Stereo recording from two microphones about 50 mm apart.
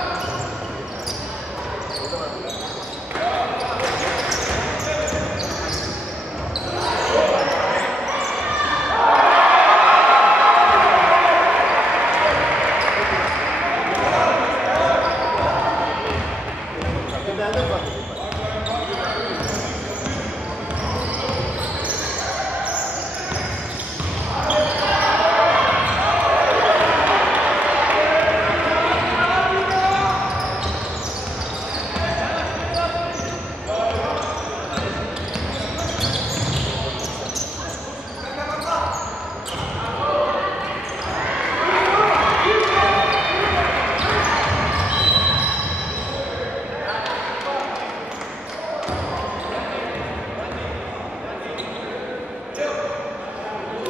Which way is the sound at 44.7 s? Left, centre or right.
Right.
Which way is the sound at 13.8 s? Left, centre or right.
Centre.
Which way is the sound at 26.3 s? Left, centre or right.
Right.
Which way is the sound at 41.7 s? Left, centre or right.
Right.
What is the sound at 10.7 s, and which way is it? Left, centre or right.
Basketball bounce, centre.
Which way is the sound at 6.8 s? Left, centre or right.
Centre.